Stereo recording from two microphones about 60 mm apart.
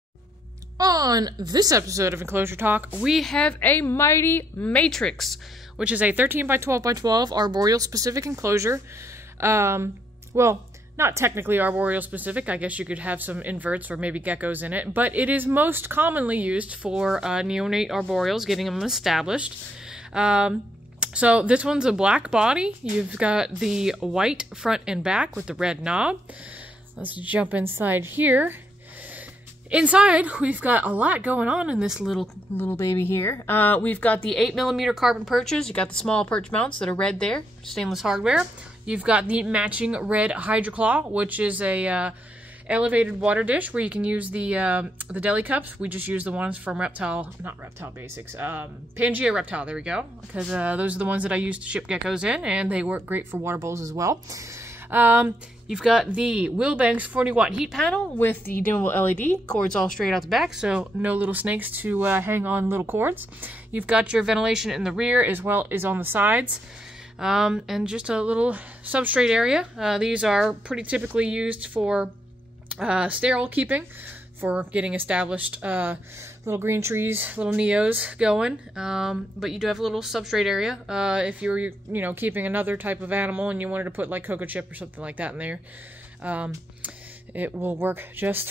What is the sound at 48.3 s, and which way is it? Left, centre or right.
Speech, right.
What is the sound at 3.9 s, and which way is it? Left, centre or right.
A woman's voice, left.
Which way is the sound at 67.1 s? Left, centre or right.
Centre.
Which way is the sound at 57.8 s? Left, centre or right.
Centre.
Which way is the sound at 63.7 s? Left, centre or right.
Right.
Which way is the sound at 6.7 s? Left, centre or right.
Right.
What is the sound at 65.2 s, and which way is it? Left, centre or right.
Speech, right.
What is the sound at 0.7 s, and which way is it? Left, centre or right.
Speech, right.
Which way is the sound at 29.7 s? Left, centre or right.
Centre.